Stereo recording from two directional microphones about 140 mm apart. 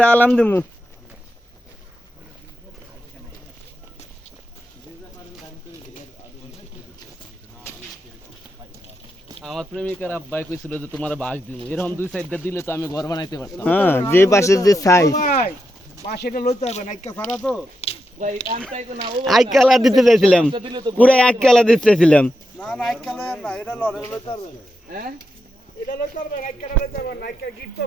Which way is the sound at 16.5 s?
50° left (ahead or behind).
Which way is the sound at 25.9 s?
90° left.